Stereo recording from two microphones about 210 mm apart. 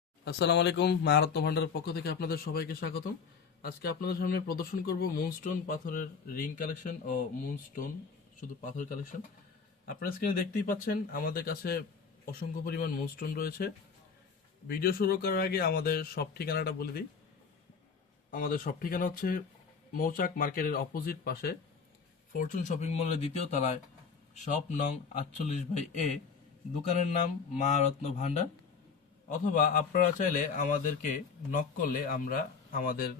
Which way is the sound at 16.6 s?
45° left (ahead or behind).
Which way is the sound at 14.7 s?
45° left (ahead or behind).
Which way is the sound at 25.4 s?
35° left (ahead or behind).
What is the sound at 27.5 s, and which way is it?
A man's voice, 35° left (ahead or behind).